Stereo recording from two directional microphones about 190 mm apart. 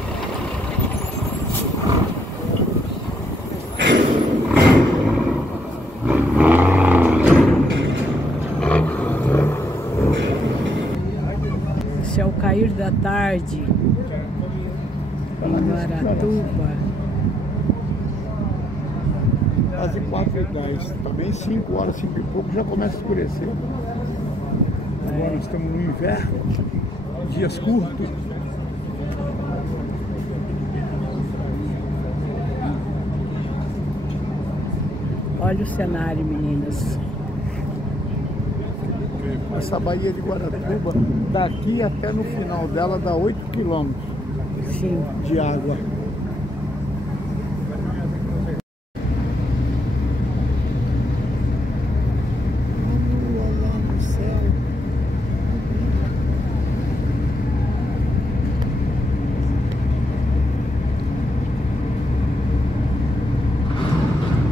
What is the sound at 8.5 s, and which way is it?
Vehicle, 5° left (ahead or behind).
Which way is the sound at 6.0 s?
5° right (ahead or behind).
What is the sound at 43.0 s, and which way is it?
Speech, 25° left (ahead or behind).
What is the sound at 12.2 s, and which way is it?
Vehicle, 5° left (ahead or behind).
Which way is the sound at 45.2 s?
35° left (ahead or behind).